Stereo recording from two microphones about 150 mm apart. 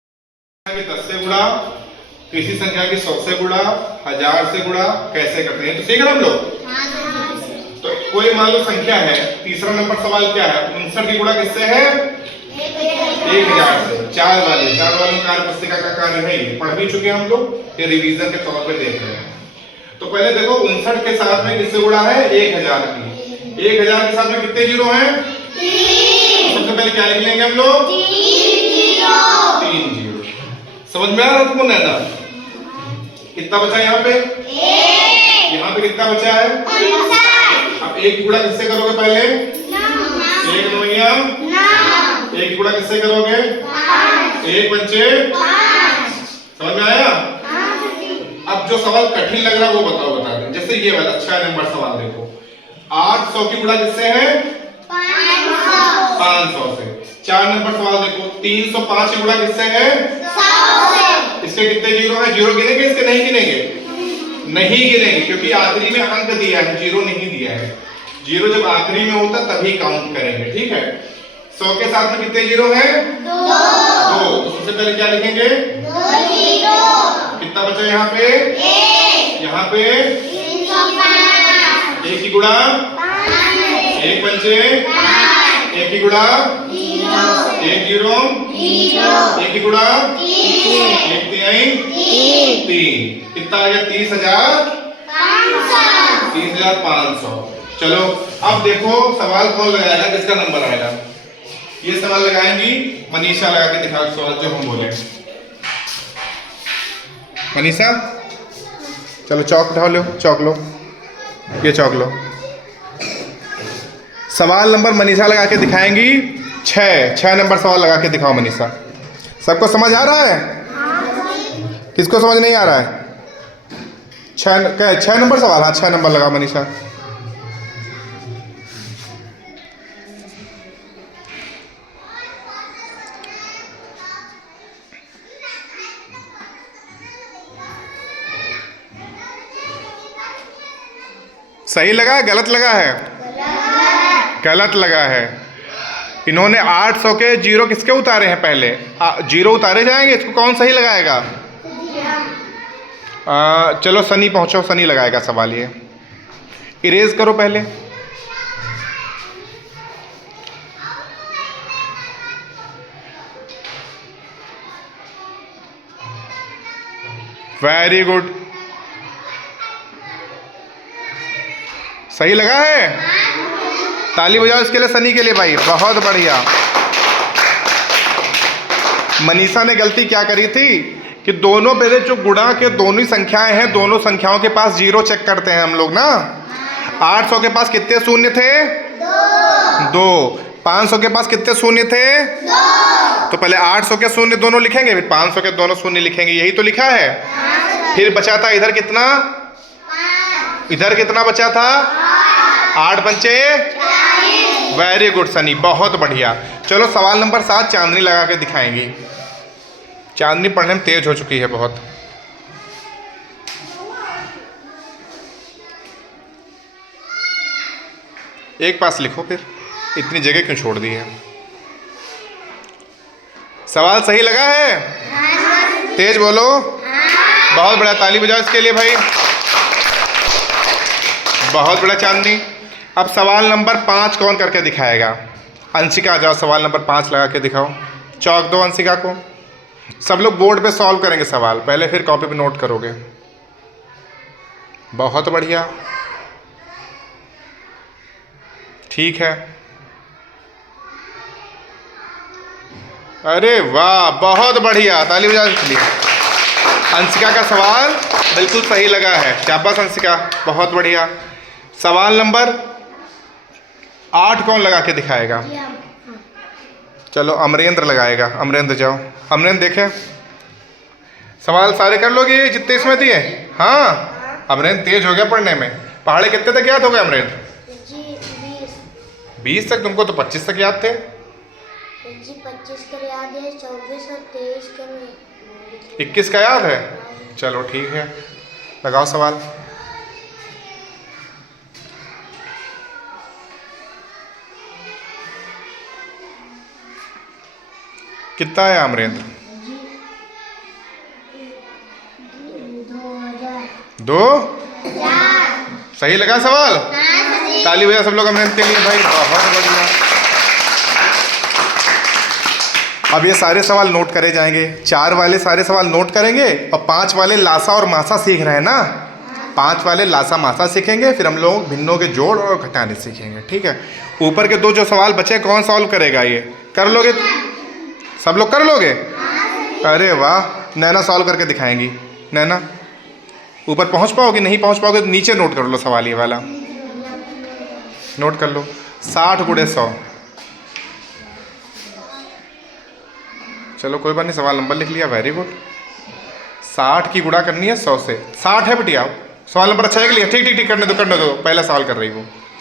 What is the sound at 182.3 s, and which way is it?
A man's voice, 40° left (ahead or behind).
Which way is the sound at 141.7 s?
10° left (ahead or behind).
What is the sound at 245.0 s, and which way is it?
A man's voice, 20° left (ahead or behind).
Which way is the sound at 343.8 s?
15° left (ahead or behind).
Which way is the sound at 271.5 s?
10° left (ahead or behind).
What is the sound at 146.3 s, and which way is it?
A man's voice, 10° left (ahead or behind).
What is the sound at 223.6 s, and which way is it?
Speech, 10° left (ahead or behind).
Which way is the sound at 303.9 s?
10° left (ahead or behind).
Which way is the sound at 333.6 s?
15° left (ahead or behind).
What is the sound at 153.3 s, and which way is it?
A man's voice, 10° left (ahead or behind).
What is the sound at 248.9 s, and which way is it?
A man's voice, 10° left (ahead or behind).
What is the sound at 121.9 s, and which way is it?
A man's voice, 25° left (ahead or behind).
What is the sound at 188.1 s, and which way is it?
A man's voice, 20° left (ahead or behind).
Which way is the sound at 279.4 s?
5° left (ahead or behind).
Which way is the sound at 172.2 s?
20° left (ahead or behind).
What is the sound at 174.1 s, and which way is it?
A man's voice, 10° left (ahead or behind).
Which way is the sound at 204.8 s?
5° left (ahead or behind).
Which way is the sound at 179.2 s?
20° left (ahead or behind).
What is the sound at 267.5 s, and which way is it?
A man's voice, 15° left (ahead or behind).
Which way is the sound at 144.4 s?
15° left (ahead or behind).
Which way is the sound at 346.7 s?
10° left (ahead or behind).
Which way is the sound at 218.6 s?
5° left (ahead or behind).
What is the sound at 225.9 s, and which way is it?
A man's voice, centre (ahead or behind).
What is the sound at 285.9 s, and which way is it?
A man's voice, 10° left (ahead or behind).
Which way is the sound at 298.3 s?
10° left (ahead or behind).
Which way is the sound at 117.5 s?
5° left (ahead or behind).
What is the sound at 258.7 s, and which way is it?
A man's voice, 5° left (ahead or behind).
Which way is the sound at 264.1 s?
15° right (ahead or behind).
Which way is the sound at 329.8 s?
15° left (ahead or behind).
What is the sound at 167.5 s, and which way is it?
A man's voice, 15° left (ahead or behind).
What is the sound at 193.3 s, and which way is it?
A man's voice, 10° left (ahead or behind).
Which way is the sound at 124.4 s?
20° left (ahead or behind).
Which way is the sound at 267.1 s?
30° left (ahead or behind).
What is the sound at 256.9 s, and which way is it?
A man's voice, 10° left (ahead or behind).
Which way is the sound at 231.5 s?
5° left (ahead or behind).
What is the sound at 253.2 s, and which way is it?
A man's voice, 5° left (ahead or behind).